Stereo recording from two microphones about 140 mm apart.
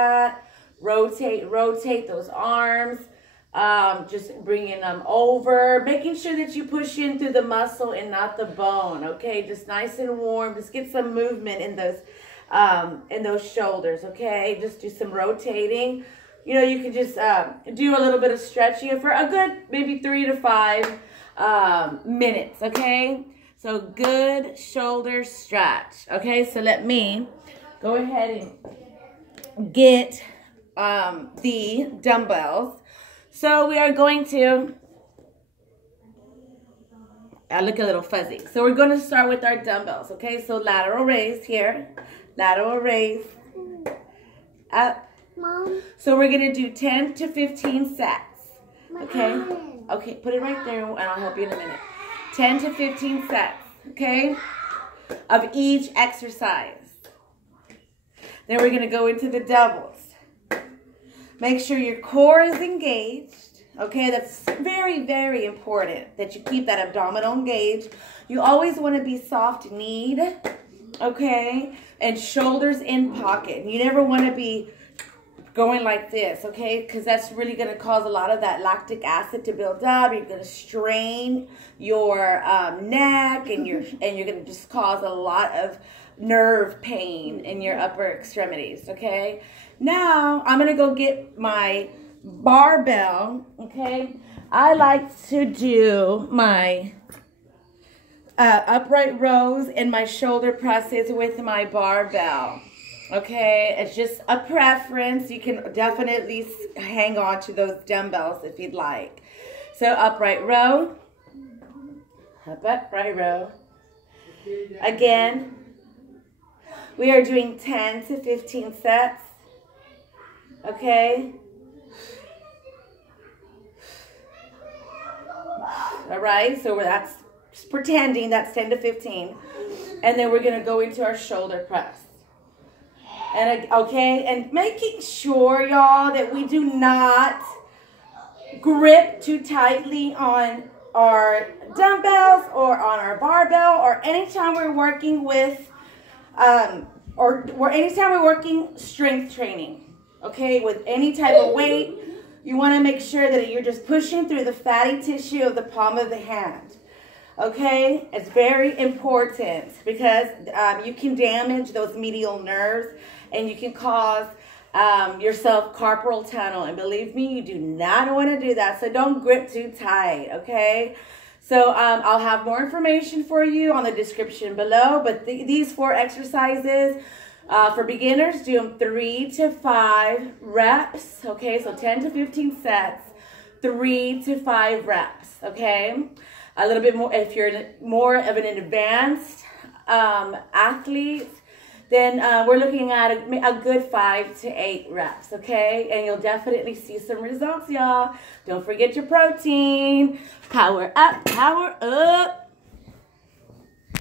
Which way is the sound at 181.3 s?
45° right (ahead or behind).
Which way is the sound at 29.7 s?
70° right (ahead or behind).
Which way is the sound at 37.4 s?
45° right (ahead or behind).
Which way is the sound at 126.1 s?
40° right (ahead or behind).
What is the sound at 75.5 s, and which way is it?
A woman's voice, 50° right (ahead or behind).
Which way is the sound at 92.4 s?
55° right (ahead or behind).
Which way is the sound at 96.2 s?
40° right (ahead or behind).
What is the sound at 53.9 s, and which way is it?
Speech, 45° right (ahead or behind).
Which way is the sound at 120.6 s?
40° right (ahead or behind).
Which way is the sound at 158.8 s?
40° right (ahead or behind).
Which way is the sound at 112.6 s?
40° right (ahead or behind).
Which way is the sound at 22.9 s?
50° right (ahead or behind).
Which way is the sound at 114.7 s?
40° right (ahead or behind).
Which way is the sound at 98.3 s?
75° right (ahead or behind).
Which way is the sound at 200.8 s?
25° right (ahead or behind).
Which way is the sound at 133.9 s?
40° right (ahead or behind).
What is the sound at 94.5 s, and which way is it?
A woman's voice, 5° right (ahead or behind).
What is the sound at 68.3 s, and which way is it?
A woman's voice, 45° right (ahead or behind).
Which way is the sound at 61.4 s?
45° right (ahead or behind).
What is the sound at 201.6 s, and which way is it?
A woman's voice, 35° right (ahead or behind).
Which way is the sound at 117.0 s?
40° right (ahead or behind).